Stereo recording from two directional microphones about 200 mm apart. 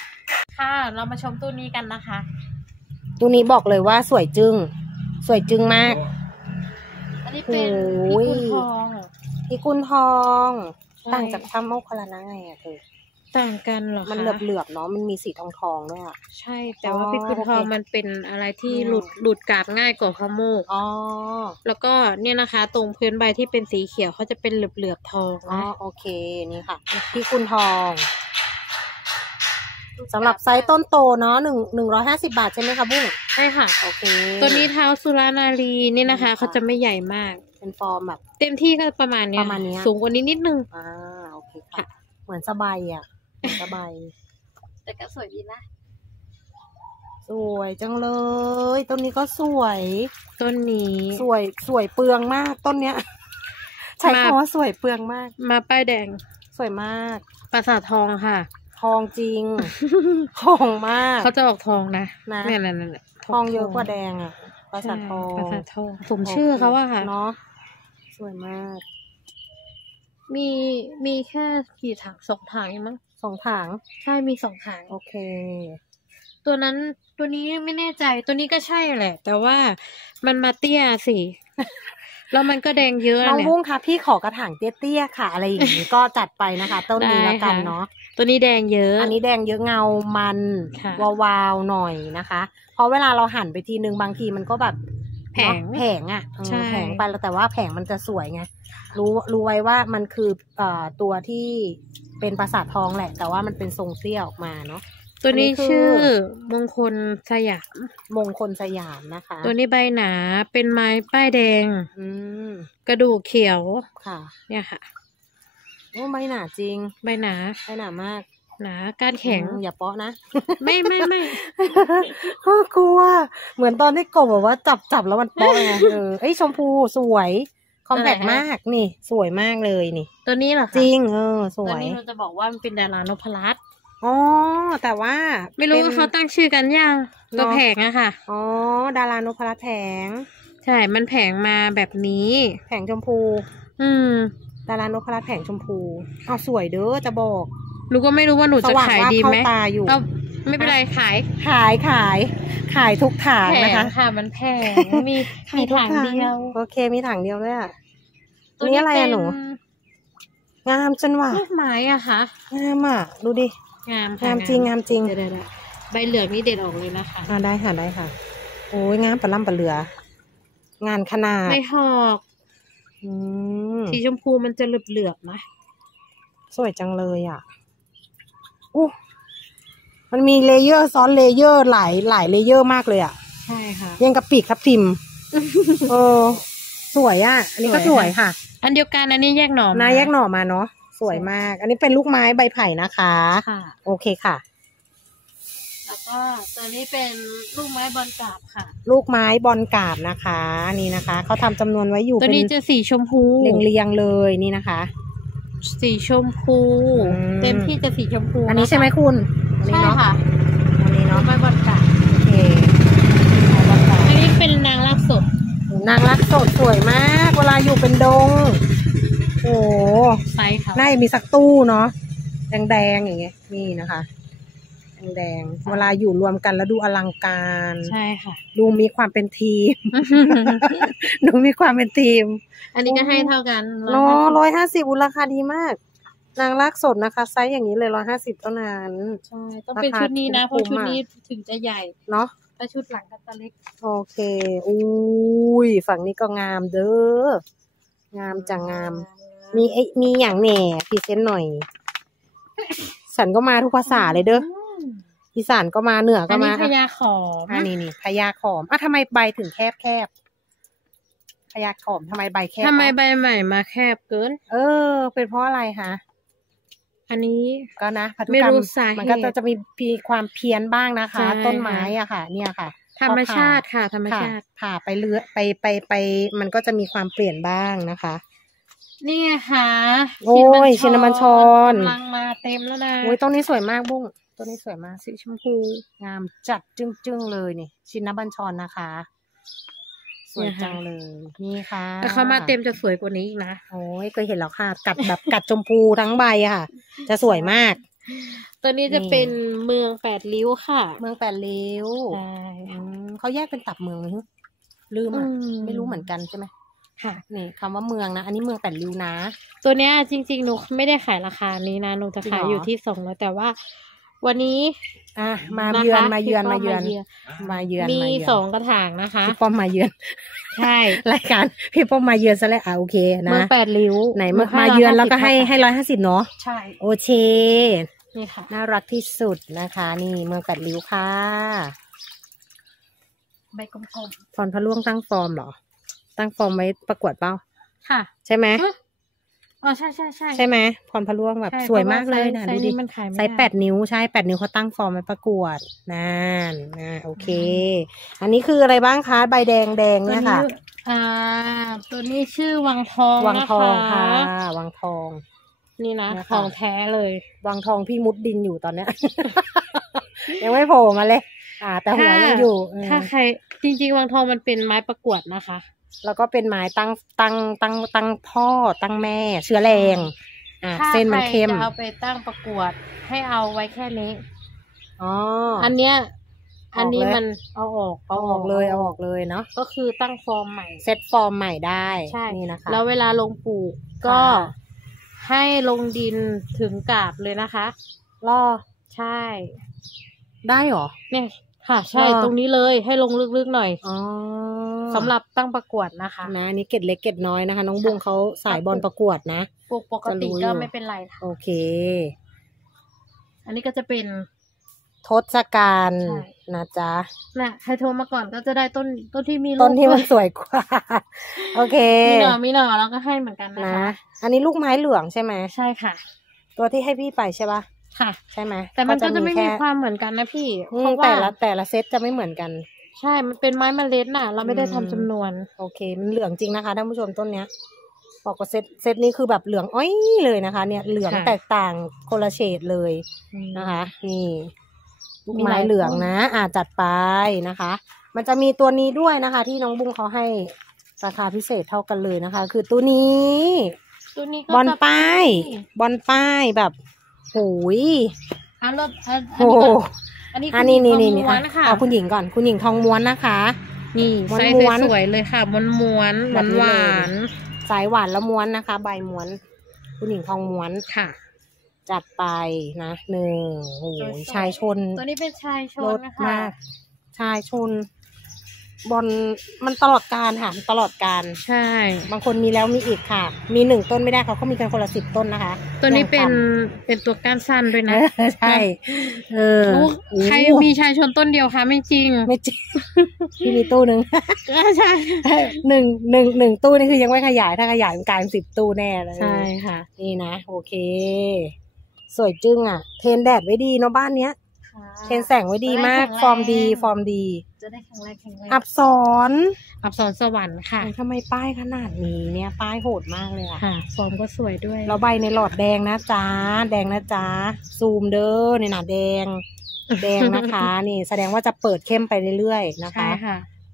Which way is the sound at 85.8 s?
10° right (ahead or behind).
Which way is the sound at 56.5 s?
10° right (ahead or behind).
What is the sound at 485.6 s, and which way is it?
Speech, 20° left (ahead or behind).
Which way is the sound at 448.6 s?
45° left (ahead or behind).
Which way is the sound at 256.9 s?
55° right (ahead or behind).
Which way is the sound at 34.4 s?
55° left (ahead or behind).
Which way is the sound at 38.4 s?
50° left (ahead or behind).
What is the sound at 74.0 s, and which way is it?
A child's voice, 55° left (ahead or behind).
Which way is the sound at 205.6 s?
50° left (ahead or behind).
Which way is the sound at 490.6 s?
5° left (ahead or behind).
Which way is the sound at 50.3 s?
55° left (ahead or behind).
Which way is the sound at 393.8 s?
10° right (ahead or behind).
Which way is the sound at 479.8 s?
55° left (ahead or behind).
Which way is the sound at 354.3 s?
15° right (ahead or behind).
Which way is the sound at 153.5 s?
55° left (ahead or behind).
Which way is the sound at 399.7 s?
5° right (ahead or behind).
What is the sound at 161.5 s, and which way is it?
Speech, 45° left (ahead or behind).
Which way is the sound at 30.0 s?
15° right (ahead or behind).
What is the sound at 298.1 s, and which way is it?
Speech, 50° right (ahead or behind).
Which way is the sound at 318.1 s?
30° right (ahead or behind).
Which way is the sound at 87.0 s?
50° left (ahead or behind).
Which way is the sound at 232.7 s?
50° left (ahead or behind).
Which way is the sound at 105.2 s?
50° left (ahead or behind).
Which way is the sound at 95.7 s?
10° right (ahead or behind).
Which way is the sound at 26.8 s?
30° left (ahead or behind).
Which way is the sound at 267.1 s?
55° right (ahead or behind).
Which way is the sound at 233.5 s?
50° left (ahead or behind).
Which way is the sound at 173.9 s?
50° left (ahead or behind).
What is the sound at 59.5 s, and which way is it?
Speech, 50° left (ahead or behind).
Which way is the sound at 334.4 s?
15° right (ahead or behind).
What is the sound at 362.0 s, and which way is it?
Speech, 40° right (ahead or behind).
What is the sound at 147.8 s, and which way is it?
Speech, 55° left (ahead or behind).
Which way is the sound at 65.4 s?
50° left (ahead or behind).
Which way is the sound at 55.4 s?
50° left (ahead or behind).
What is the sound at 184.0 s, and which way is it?
Speech, 15° left (ahead or behind).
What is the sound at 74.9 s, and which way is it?
A woman's voice, 15° right (ahead or behind).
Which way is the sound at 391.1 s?
30° right (ahead or behind).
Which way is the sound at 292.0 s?
50° right (ahead or behind).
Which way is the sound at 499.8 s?
55° left (ahead or behind).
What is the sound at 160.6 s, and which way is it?
Speech, 15° left (ahead or behind).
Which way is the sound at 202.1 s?
50° left (ahead or behind).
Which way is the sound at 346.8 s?
5° left (ahead or behind).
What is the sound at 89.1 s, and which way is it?
A woman's voice, 10° right (ahead or behind).